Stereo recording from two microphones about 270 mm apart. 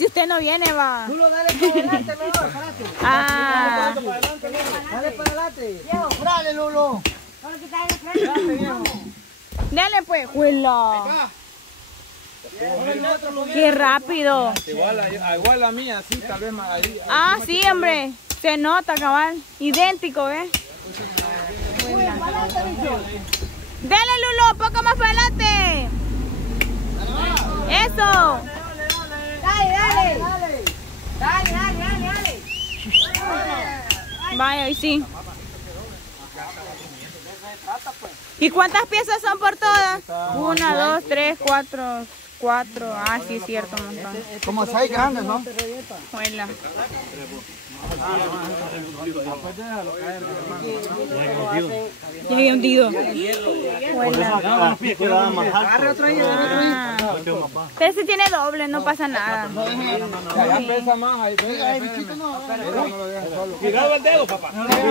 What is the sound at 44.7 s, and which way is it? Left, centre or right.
Speech, centre.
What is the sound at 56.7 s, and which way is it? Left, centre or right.
Speech, centre.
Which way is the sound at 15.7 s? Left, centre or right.
Centre.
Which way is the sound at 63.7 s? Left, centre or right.
Right.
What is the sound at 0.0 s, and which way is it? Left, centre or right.
Speech, centre.